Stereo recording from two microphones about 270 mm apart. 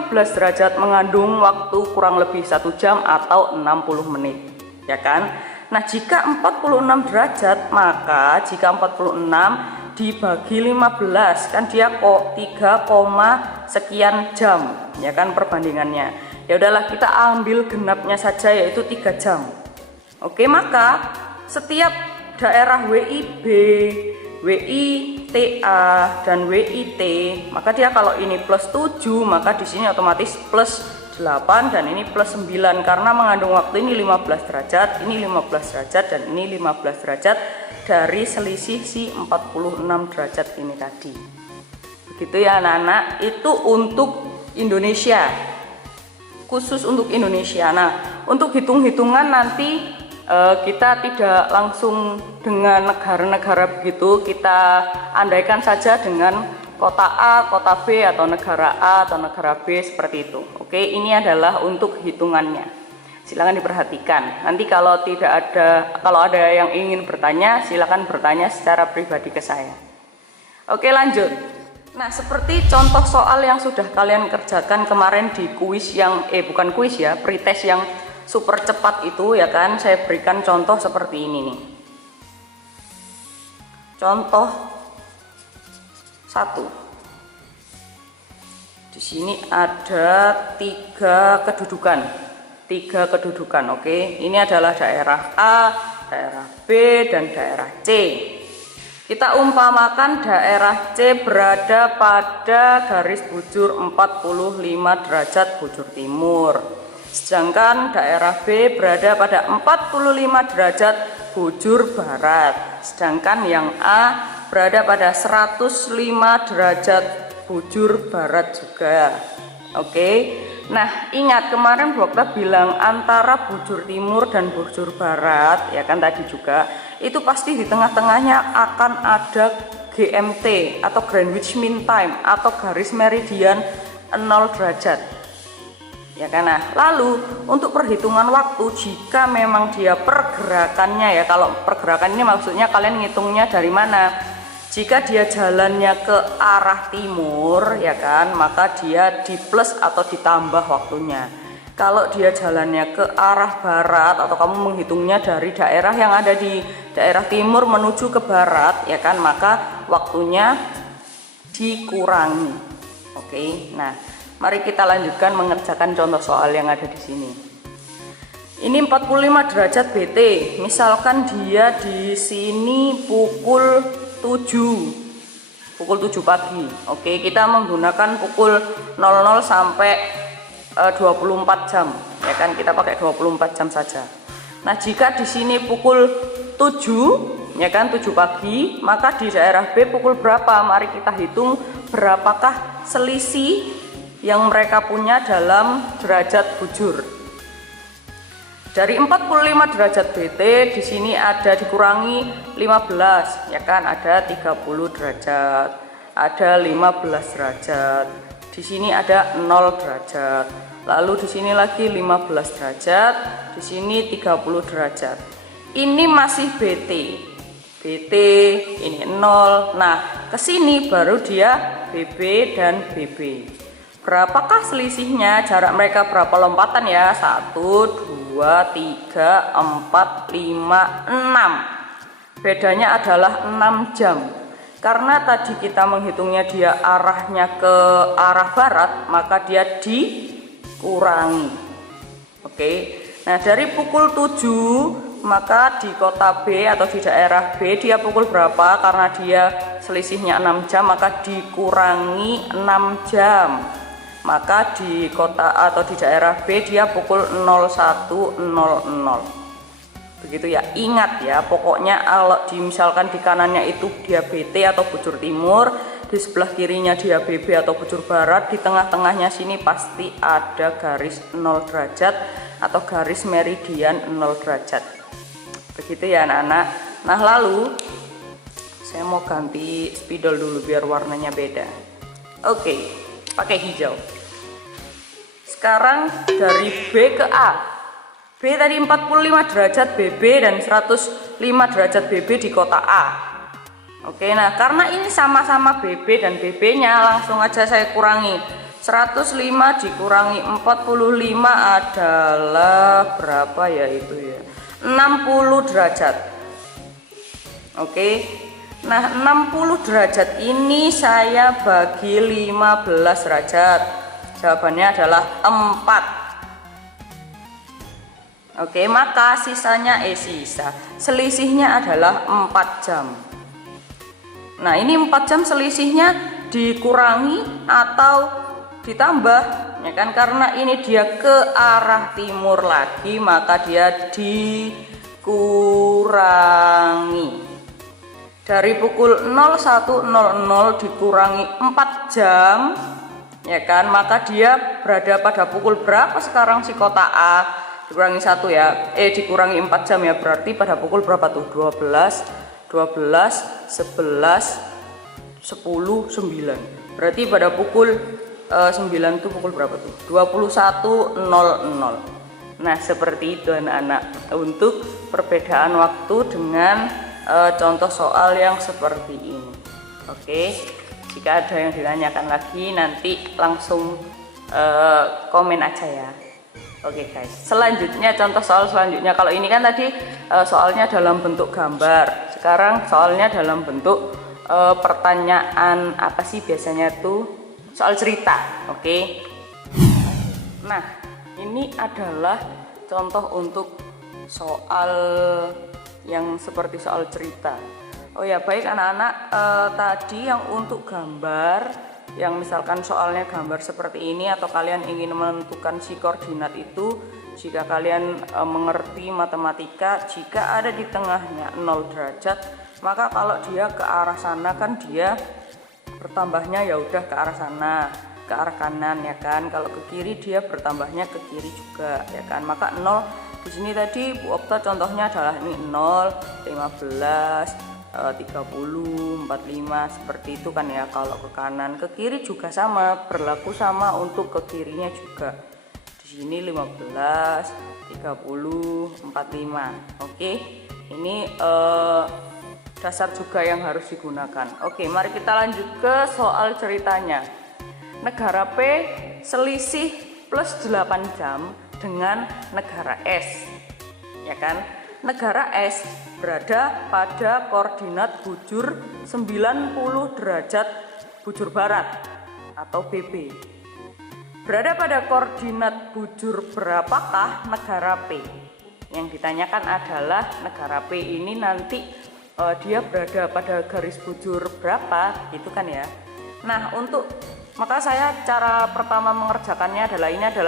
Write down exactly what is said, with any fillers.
lima belas derajat mengandung waktu kurang lebih satu jam atau enam puluh menit, ya kan? Nah, jika empat puluh enam derajat, maka jika empat puluh enam dibagi lima belas, kan dia kok tiga, sekian jam, ya kan perbandingannya. Ya udahlah, kita ambil genapnya saja, yaitu tiga jam. Oke, maka setiap daerah W I B, W I T A dan W I T, maka dia kalau ini plus tujuh, maka di sini otomatis plus delapan dan ini plus sembilan, karena mengandung waktu ini lima belas derajat, ini lima belas derajat dan ini lima belas derajat dari selisih si empat puluh enam derajat ini tadi. Begitu ya anak-anak, itu untuk Indonesia, khusus untuk Indonesia. Nah, untuk hitung-hitungan nanti eh, kita tidak langsung dengan negara-negara begitu, kita andaikan saja dengan kota A, kota B, atau negara A atau negara B, seperti itu. Oke, ini adalah untuk hitungannya. Silakan diperhatikan. Nanti kalau tidak ada, kalau ada yang ingin bertanya, silakan bertanya secara pribadi ke saya. Oke, lanjut. Nah, seperti contoh soal yang sudah kalian kerjakan kemarin di kuis yang, eh bukan kuis ya, pretest yang super cepat itu, ya kan, saya berikan contoh seperti ini nih. Contoh satu. Di sini ada tiga kedudukan, tiga kedudukan. Oke, ini adalah daerah A, daerah B, dan daerah C. Kita umpamakan daerah C berada pada garis bujur empat puluh lima derajat bujur timur, sedangkan daerah B berada pada empat puluh lima derajat bujur barat, sedangkan yang A berada pada seratus lima derajat bujur barat juga. Oke, nah ingat kemarin Bu Okta bilang antara bujur timur dan bujur barat, ya kan tadi juga, itu pasti di tengah-tengahnya akan ada G M T atau Greenwich Mean Time atau garis meridian nol derajat, ya kan. Nah, lalu untuk perhitungan waktu, jika memang dia pergerakannya, ya kalau pergerakan ini maksudnya kalian ngitungnya dari mana? Jika dia jalannya ke arah timur, ya kan, maka dia di plus atau ditambah waktunya. Kalau dia jalannya ke arah barat, atau kamu menghitungnya dari daerah yang ada di daerah timur menuju ke barat, ya kan, maka waktunya dikurangi. Oke, nah mari kita lanjutkan mengerjakan contoh soal yang ada di sini. Ini empat puluh lima derajat B T, misalkan dia di sini pukul tujuh pukul tujuh pagi. Oke, kita menggunakan pukul nol nol sampai uh, dua puluh empat jam, ya kan, kita pakai dua puluh empat jam saja. Nah, jika di sini pukul tujuh, ya kan, tujuh pagi, maka di daerah B pukul berapa? Mari kita hitung berapakah selisih yang mereka punya dalam derajat bujur. Dari empat puluh lima derajat B T di sini ada dikurangi lima belas, ya kan, ada tiga puluh derajat, ada lima belas derajat. Di sini ada nol derajat. Lalu di sini lagi lima belas derajat, di sini tiga puluh derajat. Ini masih B T. B T ini nol. Nah, ke sini baru dia B B dan B B. Berapakah selisihnya? Jarak mereka berapa lompatan ya? satu, dua, tiga, empat, lima, enam. Bedanya adalah enam jam. Karena tadi kita menghitungnya dia arahnya ke arah barat, maka dia dikurangi. Oke. Nah, dari pukul tujuh, maka di kota B atau di daerah B dia pukul berapa? Karena dia selisihnya enam jam, maka dikurangi enam jam. Maka di kota atau di daerah B dia pukul nol satu nol nol. begitu ya. Ingat ya, pokoknya kalau di, misalkan di kanannya itu dia B T atau bujur timur, di sebelah kirinya dia B B atau bujur barat, di tengah-tengahnya sini pasti ada garis nol derajat atau garis meridian nol derajat. Begitu ya anak-anak. Nah lalu saya mau ganti spidol dulu biar warnanya beda. Oke, pakai hijau. Sekarang dari B ke A. B tadi empat puluh lima derajat B B dan seratus lima derajat B B di kotak A. Oke, nah karena ini sama-sama B B dan B B nya, langsung aja saya kurangi. Seratus lima dikurangi empat puluh lima adalah berapa ya itu ya, enam puluh derajat. Oke, nah enam puluh derajat ini saya bagi lima belas derajat. Jawabannya adalah empat. Oke, maka sisanya eh sisa selisihnya adalah empat jam. Nah ini empat jam selisihnya dikurangi atau ditambah ya kan, karena ini dia ke arah timur lagi maka dia dikurangi. Dari pukul nol satu nol nol dikurangi empat jam ya kan, maka dia berada pada pukul berapa sekarang si kotak A? Dikurangi satu ya, eh dikurangi empat jam ya, berarti pada pukul berapa tuh? dua belas, dua belas, sebelas, sepuluh, sembilan. Berarti pada pukul uh, sembilan itu pukul berapa tuh? dua puluh satu nol nol. Nah seperti itu anak-anak untuk perbedaan waktu dengan uh, contoh soal yang seperti ini. Oke, jika ada yang ditanyakan lagi nanti langsung uh, komen aja ya. Oke guys, selanjutnya contoh soal selanjutnya. Kalau ini kan tadi uh, soalnya dalam bentuk gambar, sekarang soalnya dalam bentuk uh, pertanyaan apa sih biasanya tuh, soal cerita. Oke, nah ini adalah contoh untuk soal yang seperti soal cerita. Oh ya baik anak-anak, uh, tadi yang untuk gambar, yang misalkan soalnya gambar seperti ini atau kalian ingin menentukan si koordinat itu, jika kalian e, mengerti matematika, jika ada di tengahnya nol derajat, maka kalau dia ke arah sana kan dia bertambahnya ya udah ke arah sana, ke arah kanan ya kan. Kalau ke kiri dia bertambahnya ke kiri juga ya kan. Maka nol di sini tadi Bu Opta contohnya adalah ini nol, lima belas, tiga puluh, empat puluh lima seperti itu kan ya. Kalau ke kanan, ke kiri juga sama, berlaku sama untuk ke kirinya juga. Di sini lima belas, tiga puluh, empat puluh lima. Oke, ini eh, dasar juga yang harus digunakan. Oke, mari kita lanjut ke soal ceritanya. Negara P selisih plus delapan jam dengan negara S, ya kan? Negara S berada pada koordinat bujur sembilan puluh derajat bujur barat atau B B. Berada pada koordinat bujur berapakah negara P? Yang ditanyakan adalah negara P ini nanti uh, dia berada pada garis bujur berapa gitu kan ya. Nah untuk maka saya cara pertama mengerjakannya adalah ini adalah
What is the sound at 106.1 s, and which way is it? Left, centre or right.
Speech, right.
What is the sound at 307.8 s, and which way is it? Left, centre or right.
A woman's voice, centre.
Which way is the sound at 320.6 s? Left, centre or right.
Centre.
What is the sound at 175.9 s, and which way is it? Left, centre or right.
A man's voice, centre.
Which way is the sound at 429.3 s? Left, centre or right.
Centre.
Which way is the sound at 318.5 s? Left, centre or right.
Centre.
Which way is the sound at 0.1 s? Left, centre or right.
Centre.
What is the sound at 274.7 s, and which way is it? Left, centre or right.
A man's voice, centre.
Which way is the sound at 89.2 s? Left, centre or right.
Centre.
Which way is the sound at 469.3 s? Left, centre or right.
Centre.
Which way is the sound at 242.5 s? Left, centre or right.
Centre.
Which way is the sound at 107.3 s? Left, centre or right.
Centre.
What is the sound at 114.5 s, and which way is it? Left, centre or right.
A man's voice, centre.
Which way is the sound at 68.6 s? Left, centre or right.
Centre.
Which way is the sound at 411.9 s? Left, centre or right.
Centre.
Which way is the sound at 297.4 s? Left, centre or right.
Centre.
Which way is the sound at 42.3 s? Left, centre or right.
Centre.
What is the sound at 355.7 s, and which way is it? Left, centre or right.
A man's voice, centre.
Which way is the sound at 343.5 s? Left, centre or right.
Centre.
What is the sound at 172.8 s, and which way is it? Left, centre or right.
Music, right.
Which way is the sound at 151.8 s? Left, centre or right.
Centre.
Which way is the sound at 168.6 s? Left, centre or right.
Centre.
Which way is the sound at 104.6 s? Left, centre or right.
Centre.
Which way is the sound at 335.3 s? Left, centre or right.
Right.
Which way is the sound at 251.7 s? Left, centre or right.
Centre.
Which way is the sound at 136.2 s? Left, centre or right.
Centre.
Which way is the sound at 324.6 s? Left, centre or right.
Centre.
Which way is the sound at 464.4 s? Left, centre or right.
Centre.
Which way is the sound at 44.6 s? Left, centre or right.
Centre.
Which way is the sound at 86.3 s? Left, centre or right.
Centre.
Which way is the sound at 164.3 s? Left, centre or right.
Centre.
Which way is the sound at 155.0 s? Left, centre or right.
Centre.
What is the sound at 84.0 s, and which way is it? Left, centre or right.
A woman's voice, centre.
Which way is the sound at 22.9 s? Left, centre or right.
Centre.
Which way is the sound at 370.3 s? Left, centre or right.
Centre.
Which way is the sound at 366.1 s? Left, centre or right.
Centre.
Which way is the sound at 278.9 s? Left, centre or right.
Centre.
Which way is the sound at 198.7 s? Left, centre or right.
Centre.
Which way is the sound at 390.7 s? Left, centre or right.
Centre.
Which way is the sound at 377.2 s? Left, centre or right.
Centre.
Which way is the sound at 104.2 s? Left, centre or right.
Right.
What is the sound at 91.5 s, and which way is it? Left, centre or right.
A woman's voice, centre.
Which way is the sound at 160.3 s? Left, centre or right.
Centre.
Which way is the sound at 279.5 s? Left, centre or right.
Right.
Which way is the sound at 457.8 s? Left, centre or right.
Centre.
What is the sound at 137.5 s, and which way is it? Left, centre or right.
Speech, centre.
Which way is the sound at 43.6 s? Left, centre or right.
Right.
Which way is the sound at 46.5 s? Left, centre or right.
Centre.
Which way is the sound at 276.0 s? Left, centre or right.
Centre.